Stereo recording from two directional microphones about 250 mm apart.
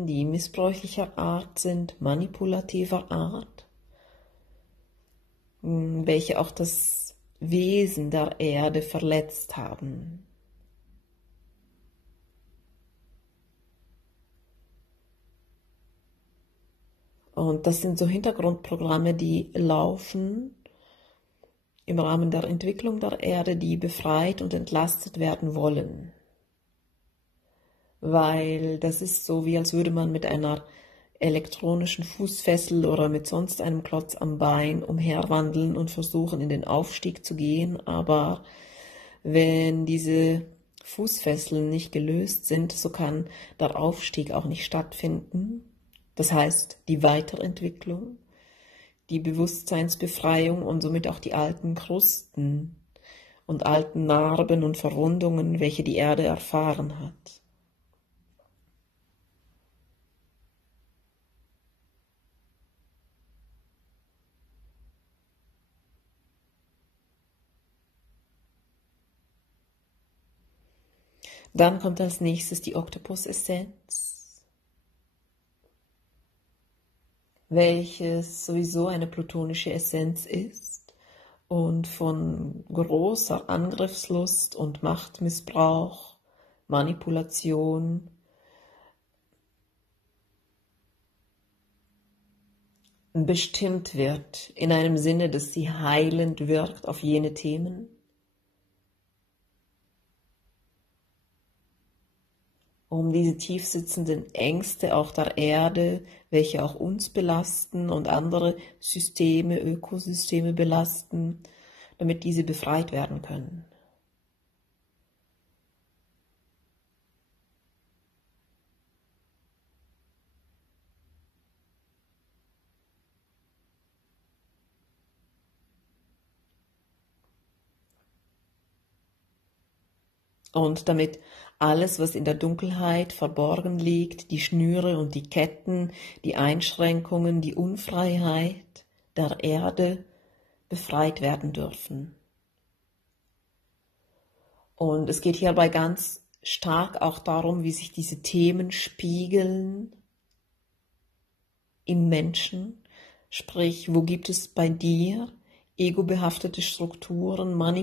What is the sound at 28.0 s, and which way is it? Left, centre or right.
Speech, left.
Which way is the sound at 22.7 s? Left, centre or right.
Left.